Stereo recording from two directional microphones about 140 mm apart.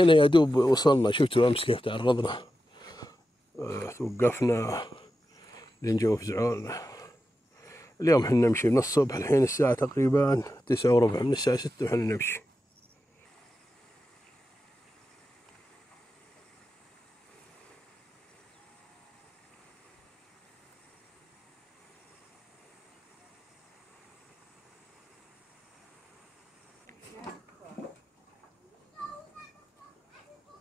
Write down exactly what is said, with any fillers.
هنا يا دوب وصلنا. شفتوا امس كيف تعرضنا، توقفنا لين جو فزعون. اليوم حنا نمشي من الصبح، الحين الساعة تقريبا تسعة وربع، من الساعة ستة وحنا نمشي.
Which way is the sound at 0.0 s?
35° left (ahead or behind).